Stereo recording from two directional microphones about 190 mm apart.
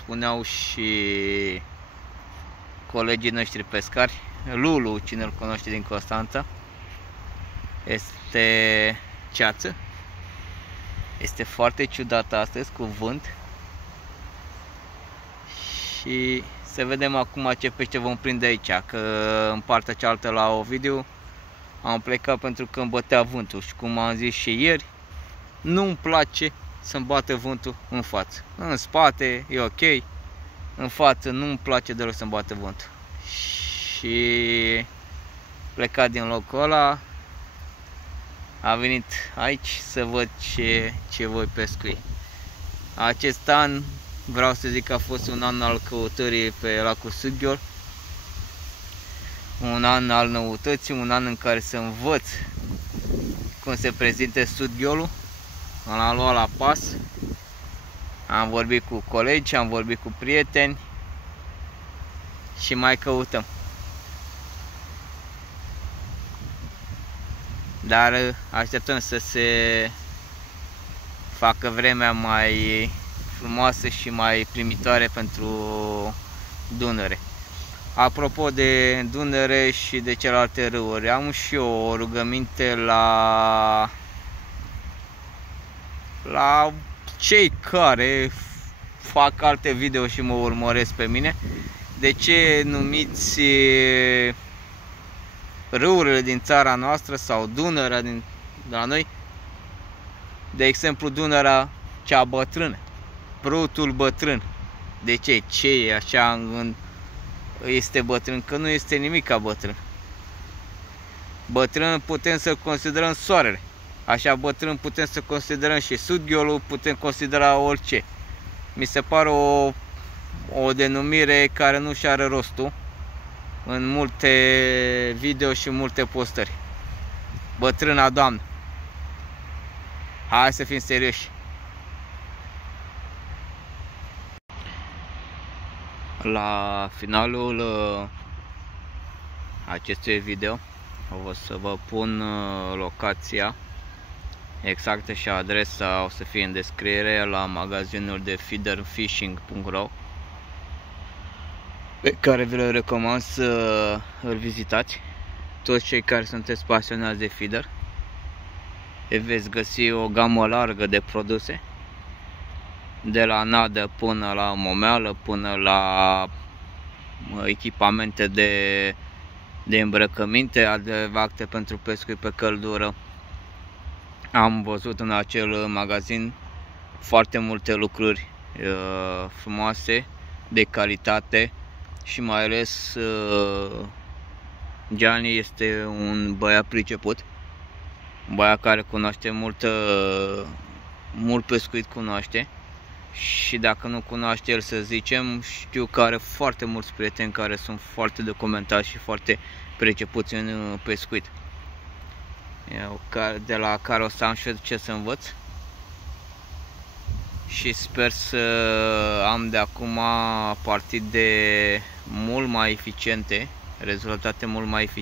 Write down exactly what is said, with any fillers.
spuneau și colegii noștri pescari. Lulu, cine îl cunoaște din Constanța, este ceață. Este foarte ciudat astăzi, cu vânt. Și să vedem acum ce pește vom prinde aici, că în partea cealaltă la Ovidiu am plecat pentru că îmi bătea vântul și cum am zis și ieri, nu-mi place să-mi bată vântul în față. În spate e ok, în față nu-mi place deloc să-mi bată vântul. Și plecat din locul ăla, a venit aici să văd ce, ce voi pescui. Acest an vreau să zic că a fost un an al căutării pe lacul Sughior, un an al noutății, un an în care să învăț cum se prezinte Sughiorul. L-am luat la pas, am vorbit cu colegi, am vorbit cu prieteni și mai căutăm. Dar așteptăm să se facă vremea mai frumoasă și mai primitoare pentru Dunăre. Apropo de Dunăre și de celelalte râuri, am și eu o rugăminte la, la cei care fac alte video și mă urmăresc pe mine. De ce numiți râurile din țara noastră sau Dunărea din, de la noi, de exemplu Dunărea cea bătrână, Prutul bătrân? De ce? Ce e așa în, este bătrân? Că nu este nimic ca bătrân. Bătrân putem să considerăm soarele, așa bătrân putem să considerăm și Sughiorul, putem considera orice. Mi se pare o, o denumire care nu și are rostul în multe video și multe postări. Bătrâna doamnă. Hai să fim serioși. La finalul uh, acestui video o să vă pun uh, locația exactă și adresa o să fie în descriere la magazinul de feeder fishing punct ro, pe care vi-l recomand să îl vizitați. Toți cei care sunteți pasionați de feeder, veți găsi o gamă largă de produse, de la nadă până la momeală, până la echipamente de, de îmbrăcăminte, adevacte pentru pescuit pe căldură. Am văzut în acel magazin foarte multe lucruri uh, frumoase, de calitate și mai ales uh, Gianni este un băiat priceput, un băiat care cunoaște mult, uh, mult pescuit cunoaște. Și dacă nu cunoaște el, să zicem, știu că are foarte mulți prieteni care sunt foarte documentați și foarte pricepuți în pescuit, de la care o să am și ce să învăț. Și sper să am de acum partide mult mai eficiente, rezultate mult mai eficiente.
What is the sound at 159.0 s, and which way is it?
Speech, centre (ahead or behind).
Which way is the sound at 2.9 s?
5° left (ahead or behind).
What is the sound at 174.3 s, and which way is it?
Speech, 10° left (ahead or behind).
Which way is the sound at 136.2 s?
Centre (ahead or behind).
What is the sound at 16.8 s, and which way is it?
Speech, 5° left (ahead or behind).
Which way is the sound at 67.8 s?
15° left (ahead or behind).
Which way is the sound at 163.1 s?
5° left (ahead or behind).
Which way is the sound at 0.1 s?
20° left (ahead or behind).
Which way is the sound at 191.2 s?
Centre (ahead or behind).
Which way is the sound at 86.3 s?
15° left (ahead or behind).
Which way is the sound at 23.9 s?
5° left (ahead or behind).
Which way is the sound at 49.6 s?
5° left (ahead or behind).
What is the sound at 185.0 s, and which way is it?
Speech, 10° left (ahead or behind).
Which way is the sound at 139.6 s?
5° left (ahead or behind).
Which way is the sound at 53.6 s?
5° left (ahead or behind).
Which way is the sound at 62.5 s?
20° left (ahead or behind).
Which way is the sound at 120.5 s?
10° left (ahead or behind).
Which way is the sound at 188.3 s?
5° left (ahead or behind).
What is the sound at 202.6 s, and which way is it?
Speech, 15° left (ahead or behind).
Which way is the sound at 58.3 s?
10° left (ahead or behind).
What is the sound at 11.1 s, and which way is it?
Speech, 5° left (ahead or behind).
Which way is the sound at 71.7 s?
15° left (ahead or behind).